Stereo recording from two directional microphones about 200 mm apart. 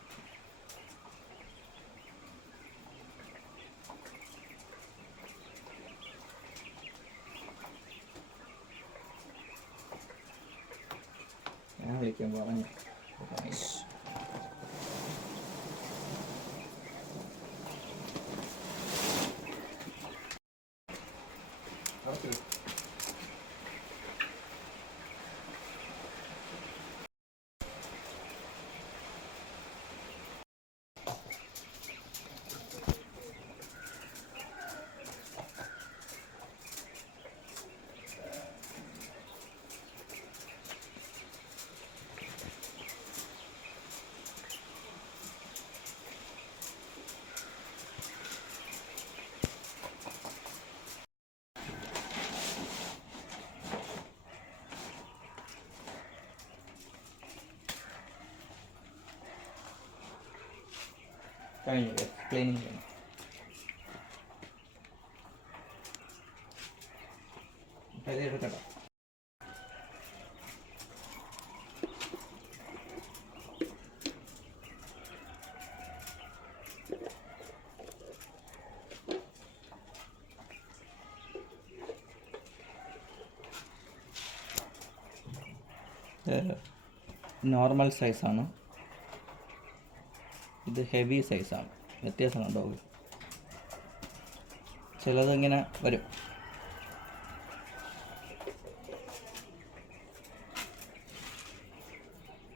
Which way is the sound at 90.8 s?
40° right (ahead or behind).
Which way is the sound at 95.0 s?
40° right (ahead or behind).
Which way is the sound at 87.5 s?
40° right (ahead or behind).